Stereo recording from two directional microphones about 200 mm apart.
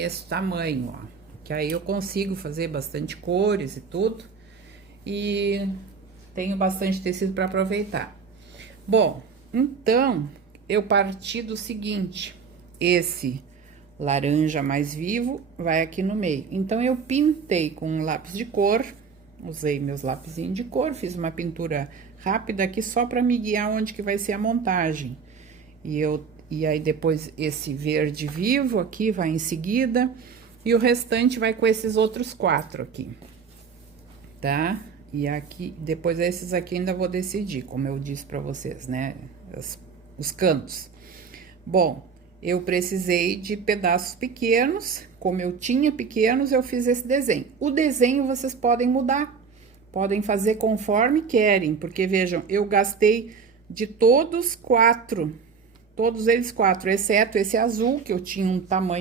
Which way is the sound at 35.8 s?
50° right (ahead or behind).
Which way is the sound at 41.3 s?
45° right (ahead or behind).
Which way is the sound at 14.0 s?
35° right (ahead or behind).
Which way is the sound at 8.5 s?
65° right (ahead or behind).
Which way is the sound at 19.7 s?
40° right (ahead or behind).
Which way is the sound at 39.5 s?
45° right (ahead or behind).